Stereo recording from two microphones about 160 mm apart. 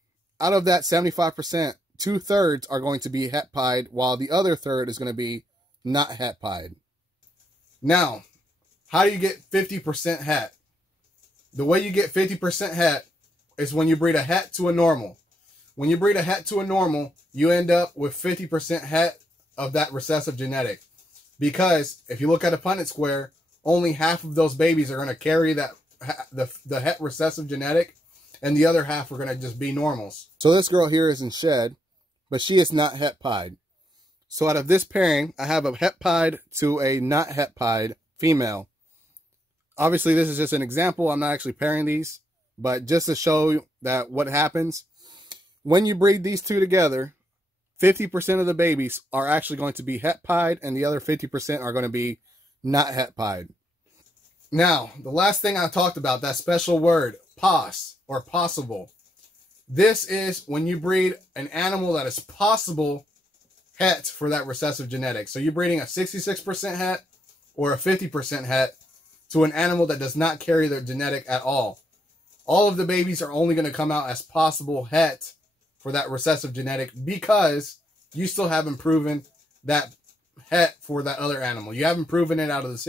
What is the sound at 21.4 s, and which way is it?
Speech, 5° left (ahead or behind).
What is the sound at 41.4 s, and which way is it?
Speech, 10° right (ahead or behind).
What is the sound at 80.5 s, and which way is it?
Speech, 5° left (ahead or behind).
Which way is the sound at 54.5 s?
Centre (ahead or behind).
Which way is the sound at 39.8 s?
15° right (ahead or behind).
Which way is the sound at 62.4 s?
Centre (ahead or behind).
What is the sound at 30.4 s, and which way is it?
Speech, 30° right (ahead or behind).